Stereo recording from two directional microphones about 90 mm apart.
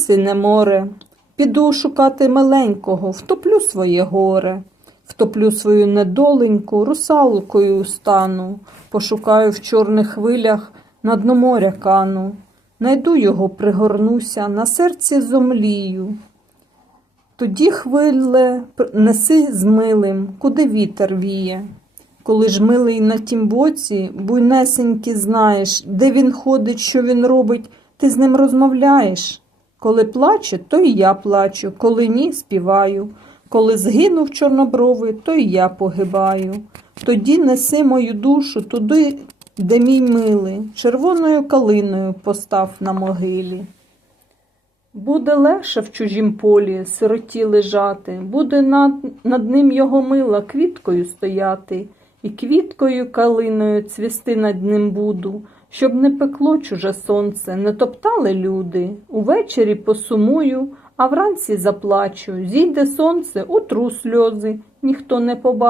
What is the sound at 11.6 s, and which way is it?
Speech, 55° right (ahead or behind).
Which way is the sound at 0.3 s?
30° right (ahead or behind).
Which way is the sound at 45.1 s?
20° right (ahead or behind).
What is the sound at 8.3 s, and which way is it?
Speech, 35° right (ahead or behind).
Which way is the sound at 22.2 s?
50° right (ahead or behind).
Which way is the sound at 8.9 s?
50° right (ahead or behind).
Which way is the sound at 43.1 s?
50° right (ahead or behind).